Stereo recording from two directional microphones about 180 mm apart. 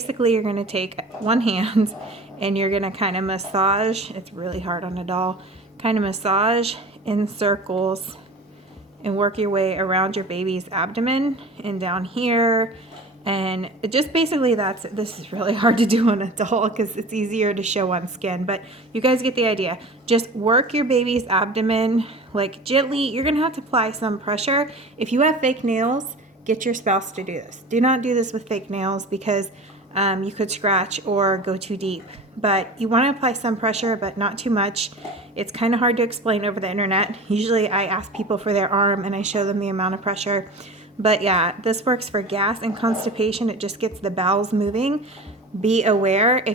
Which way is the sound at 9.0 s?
35° right (ahead or behind).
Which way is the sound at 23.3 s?
30° right (ahead or behind).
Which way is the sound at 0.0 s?
35° right (ahead or behind).